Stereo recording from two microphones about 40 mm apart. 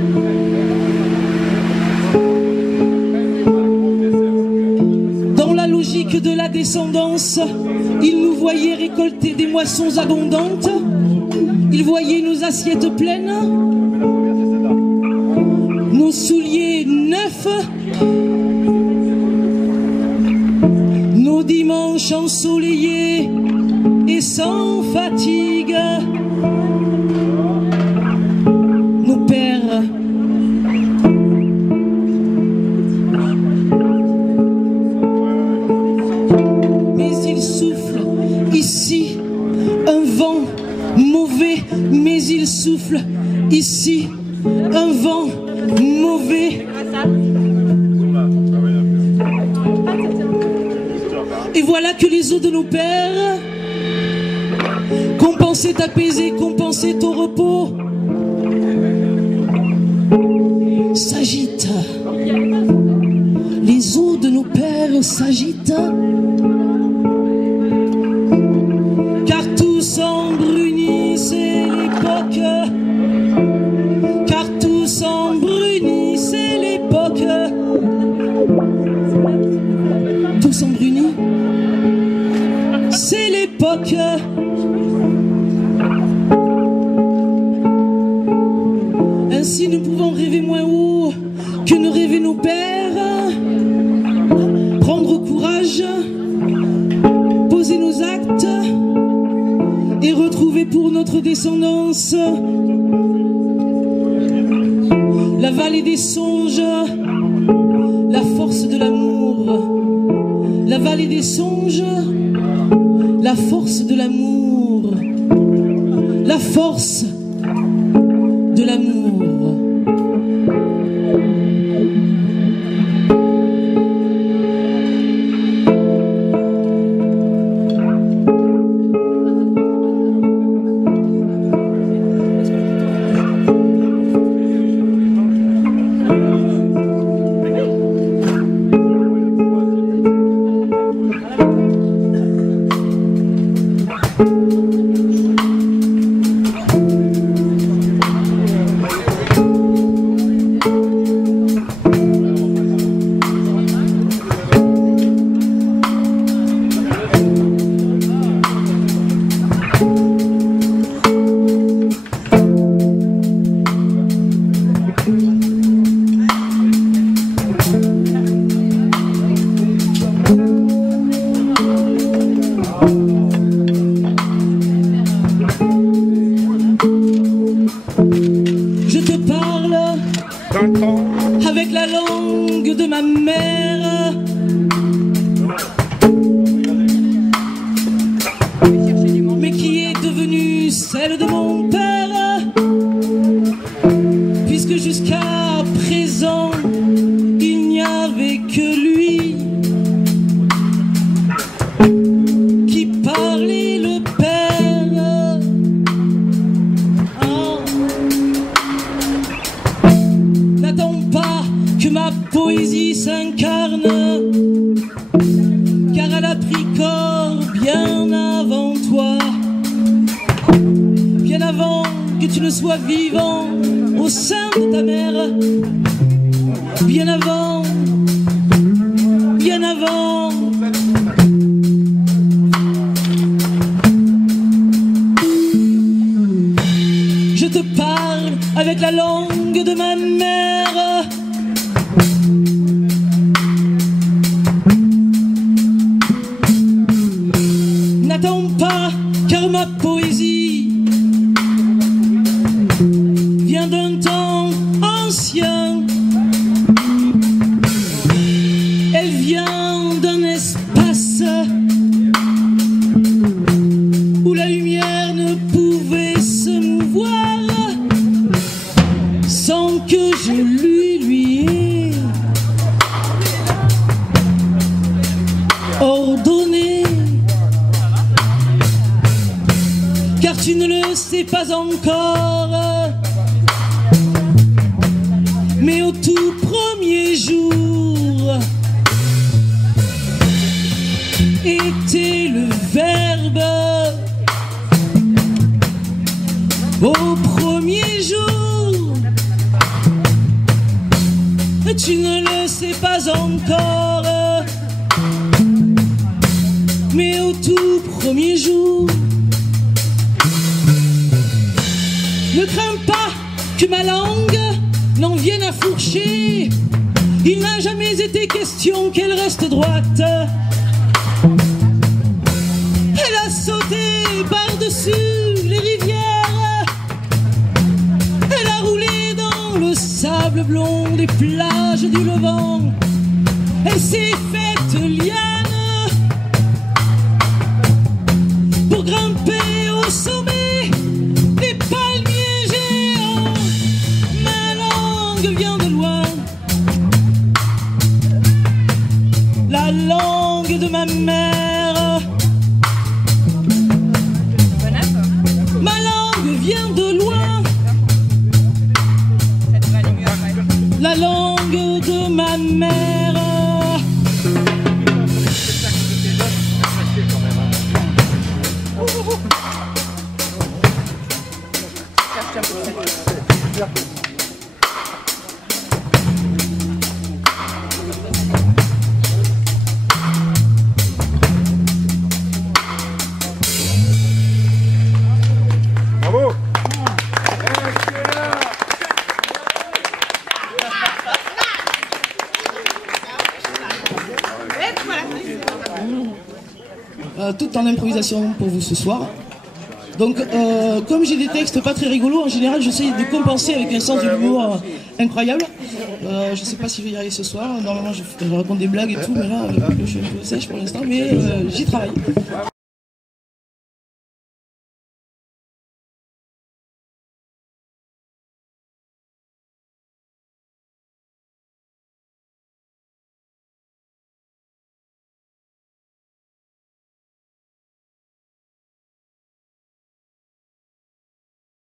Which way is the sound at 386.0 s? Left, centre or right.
Right.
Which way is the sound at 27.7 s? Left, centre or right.
Centre.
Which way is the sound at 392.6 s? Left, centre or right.
Right.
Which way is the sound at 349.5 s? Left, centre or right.
Centre.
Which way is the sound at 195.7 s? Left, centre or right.
Centre.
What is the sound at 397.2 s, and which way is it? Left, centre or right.
A man's voice, centre.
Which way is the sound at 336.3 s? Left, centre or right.
Centre.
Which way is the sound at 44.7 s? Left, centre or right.
Centre.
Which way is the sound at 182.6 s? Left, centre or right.
Centre.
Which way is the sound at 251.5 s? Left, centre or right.
Centre.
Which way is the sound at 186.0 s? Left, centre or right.
Centre.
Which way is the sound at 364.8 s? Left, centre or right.
Centre.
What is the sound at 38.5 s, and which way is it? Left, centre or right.
Music, centre.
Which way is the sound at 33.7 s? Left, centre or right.
Centre.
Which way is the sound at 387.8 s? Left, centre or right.
Right.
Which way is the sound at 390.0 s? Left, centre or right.
Right.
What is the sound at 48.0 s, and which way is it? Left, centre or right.
Music, right.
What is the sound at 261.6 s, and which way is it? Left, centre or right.
Music, centre.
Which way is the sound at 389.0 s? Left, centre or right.
Right.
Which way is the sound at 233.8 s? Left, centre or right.
Centre.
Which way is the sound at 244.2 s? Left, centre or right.
Centre.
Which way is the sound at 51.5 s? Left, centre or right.
Centre.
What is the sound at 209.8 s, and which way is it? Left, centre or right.
Music, centre.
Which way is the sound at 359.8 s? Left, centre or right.
Centre.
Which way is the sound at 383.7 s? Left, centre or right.
Centre.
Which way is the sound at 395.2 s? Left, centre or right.
Centre.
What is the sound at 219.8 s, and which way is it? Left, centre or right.
Music, centre.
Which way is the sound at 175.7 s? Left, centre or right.
Centre.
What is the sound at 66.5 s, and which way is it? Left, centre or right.
Music, centre.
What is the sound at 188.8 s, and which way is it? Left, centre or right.
Music, right.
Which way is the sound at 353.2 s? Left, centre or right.
Centre.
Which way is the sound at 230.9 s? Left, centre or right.
Centre.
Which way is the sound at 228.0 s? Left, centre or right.
Centre.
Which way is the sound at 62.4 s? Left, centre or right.
Centre.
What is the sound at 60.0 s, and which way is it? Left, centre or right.
Music, centre.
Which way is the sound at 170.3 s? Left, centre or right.
Centre.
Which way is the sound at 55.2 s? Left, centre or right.
Centre.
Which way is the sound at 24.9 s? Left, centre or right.
Centre.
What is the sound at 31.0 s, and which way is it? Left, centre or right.
Music, centre.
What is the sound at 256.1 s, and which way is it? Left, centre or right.
Music, centre.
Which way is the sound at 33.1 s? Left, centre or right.
Centre.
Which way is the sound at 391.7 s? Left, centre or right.
Right.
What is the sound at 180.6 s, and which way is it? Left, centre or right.
Music, centre.